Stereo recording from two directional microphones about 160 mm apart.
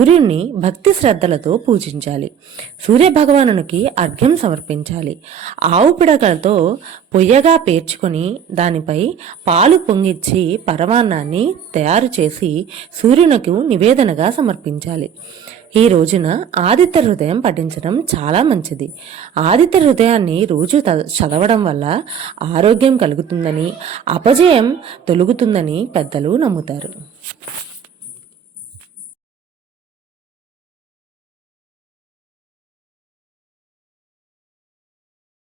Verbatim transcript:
సూర్యుడిని భక్తి శ్రద్ధలతో పూజించాలి. సూర్య భగవానునికి అర్ఘ్యం సమర్పించాలి. ఆవు పిడకలతో పొయ్యగా పేర్చుకొని దానిపై పాలు పొంగిచ్చి పరమాన్నాన్ని తయారు చేసి సూర్యునకు నివేదనగా సమర్పించాలి. ఈ రోజున ఆదిత్య హృదయం పఠించడం చాలా మంచిది. ఆదిత్య హృదయాన్ని రోజు చదవడం వల్ల ఆరోగ్యం కలుగుతుందని, అపజయం తొలగుతుందని పెద్దలు నమ్ముతారు.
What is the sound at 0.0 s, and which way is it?
A woman's voice, 40° right (ahead or behind).